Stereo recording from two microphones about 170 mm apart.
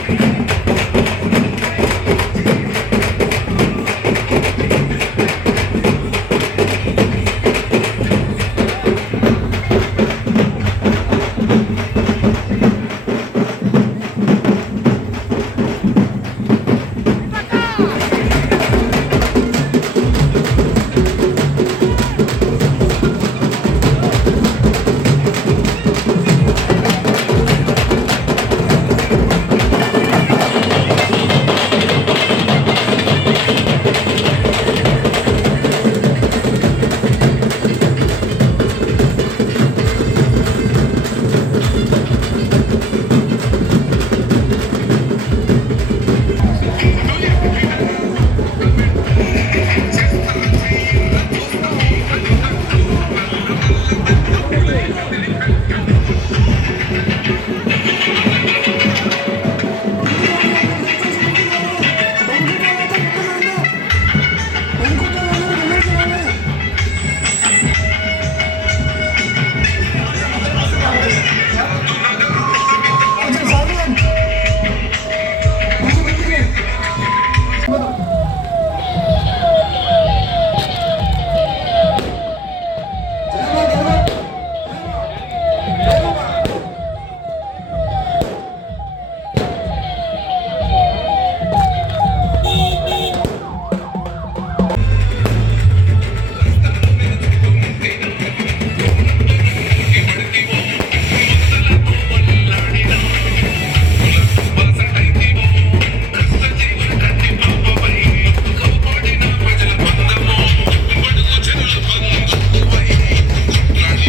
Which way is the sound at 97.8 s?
90° right.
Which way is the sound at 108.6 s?
60° right (ahead or behind).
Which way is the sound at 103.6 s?
90° right.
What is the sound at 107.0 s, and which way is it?
Music, 60° right (ahead or behind).